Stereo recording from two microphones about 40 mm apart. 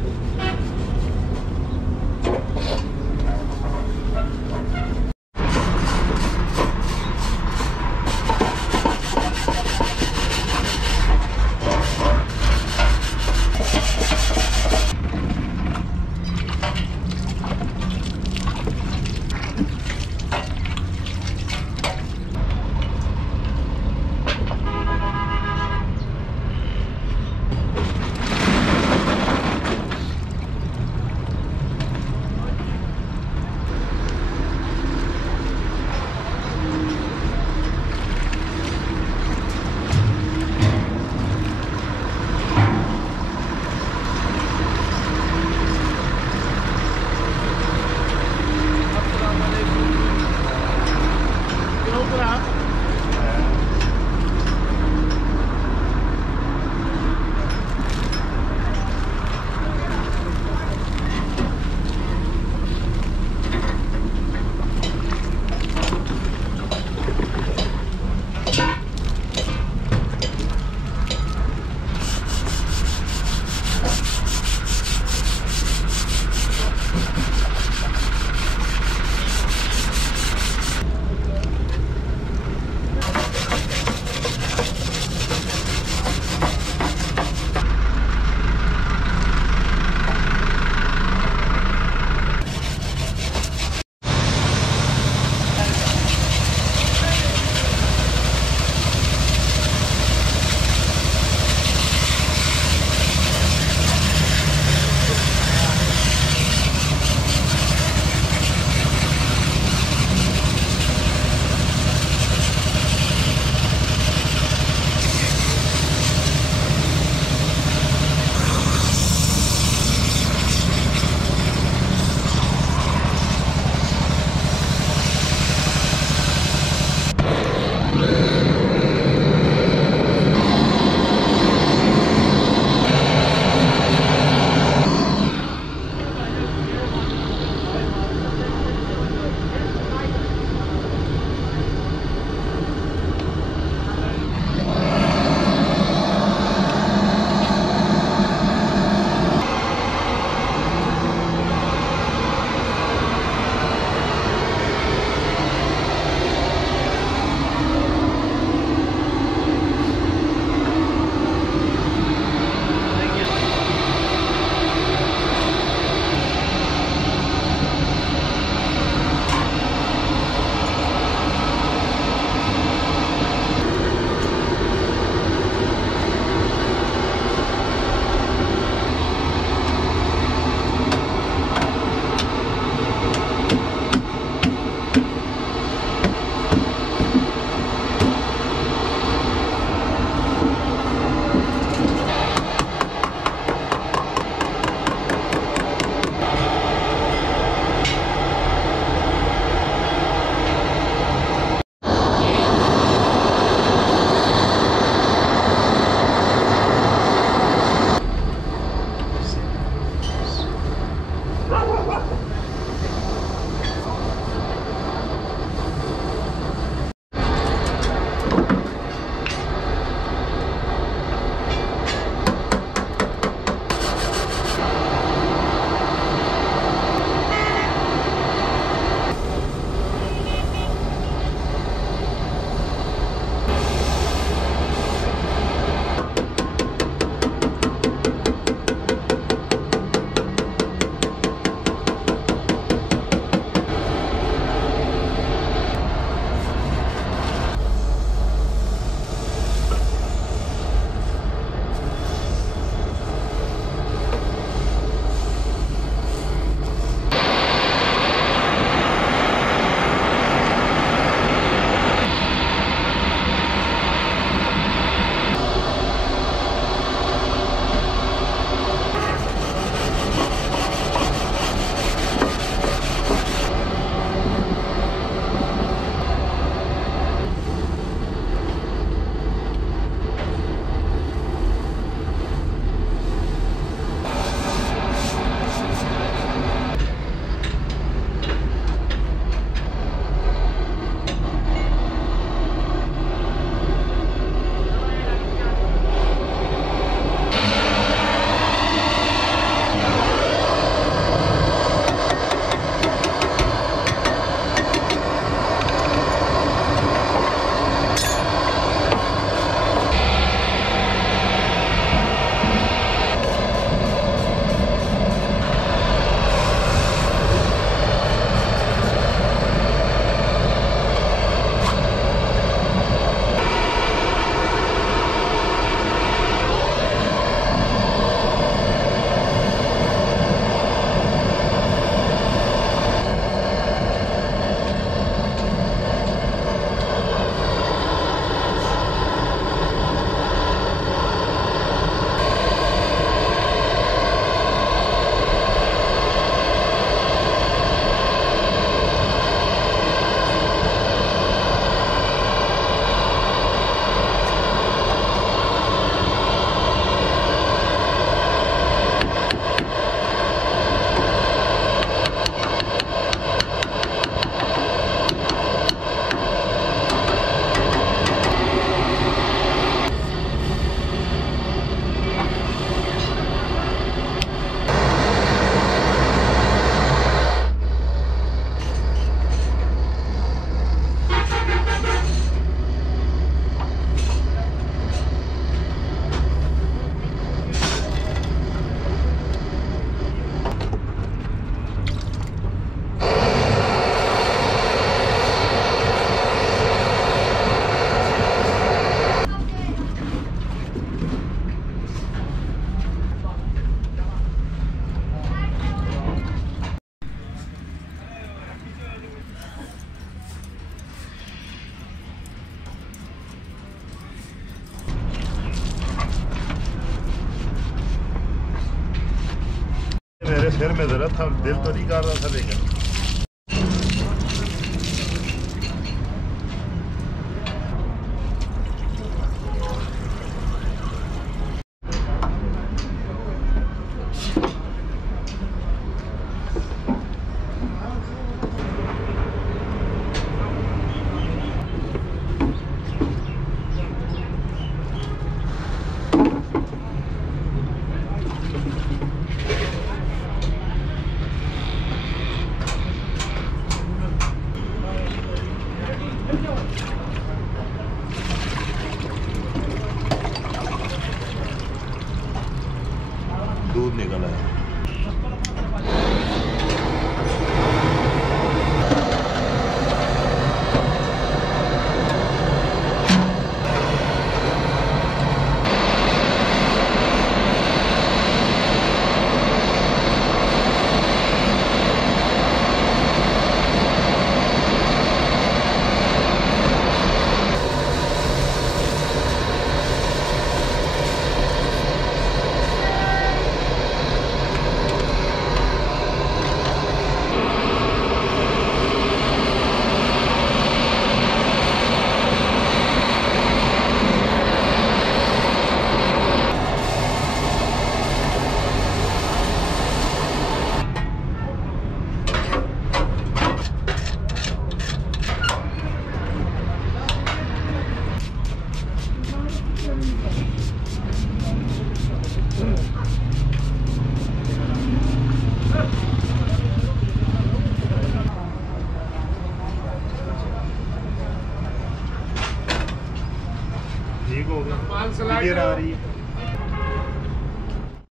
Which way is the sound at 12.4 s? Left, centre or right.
Centre.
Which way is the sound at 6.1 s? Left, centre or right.
Centre.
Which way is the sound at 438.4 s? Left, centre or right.
Centre.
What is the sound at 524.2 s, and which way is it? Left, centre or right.
Music, left.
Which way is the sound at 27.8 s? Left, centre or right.
Centre.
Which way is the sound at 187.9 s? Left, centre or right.
Left.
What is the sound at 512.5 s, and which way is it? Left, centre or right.
Printer, left.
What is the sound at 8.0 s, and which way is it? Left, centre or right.
Rub, centre.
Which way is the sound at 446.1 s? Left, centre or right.
Centre.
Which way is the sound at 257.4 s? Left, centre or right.
Left.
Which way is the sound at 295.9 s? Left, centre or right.
Left.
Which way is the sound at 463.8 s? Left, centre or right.
Left.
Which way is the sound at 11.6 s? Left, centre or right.
Centre.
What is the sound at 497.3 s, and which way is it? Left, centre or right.
Vehicle, left.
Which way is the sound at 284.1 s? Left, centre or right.
Centre.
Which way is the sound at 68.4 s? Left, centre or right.
Left.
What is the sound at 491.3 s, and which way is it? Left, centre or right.
Vehicle, centre.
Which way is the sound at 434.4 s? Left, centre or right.
Centre.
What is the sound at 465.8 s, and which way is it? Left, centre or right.
Train, centre.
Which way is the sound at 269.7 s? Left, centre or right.
Left.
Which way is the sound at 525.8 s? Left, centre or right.
Left.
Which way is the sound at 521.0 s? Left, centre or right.
Centre.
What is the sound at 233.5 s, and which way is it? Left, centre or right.
Music, centre.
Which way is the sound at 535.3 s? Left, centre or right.
Centre.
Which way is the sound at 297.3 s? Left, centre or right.
Left.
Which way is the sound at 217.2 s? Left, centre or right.
Centre.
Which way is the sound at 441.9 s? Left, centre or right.
Centre.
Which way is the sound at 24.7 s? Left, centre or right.
Left.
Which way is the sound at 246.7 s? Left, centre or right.
Left.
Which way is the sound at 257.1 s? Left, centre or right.
Left.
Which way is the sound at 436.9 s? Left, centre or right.
Centre.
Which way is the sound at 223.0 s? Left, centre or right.
Left.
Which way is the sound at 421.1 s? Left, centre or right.
Centre.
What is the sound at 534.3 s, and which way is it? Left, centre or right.
Vehicle, centre.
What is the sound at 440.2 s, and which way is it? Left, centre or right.
Vehicle, centre.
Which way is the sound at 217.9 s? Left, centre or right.
Centre.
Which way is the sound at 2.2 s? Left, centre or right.
Centre.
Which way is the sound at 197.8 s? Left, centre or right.
Left.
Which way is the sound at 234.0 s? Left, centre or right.
Centre.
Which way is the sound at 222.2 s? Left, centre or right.
Centre.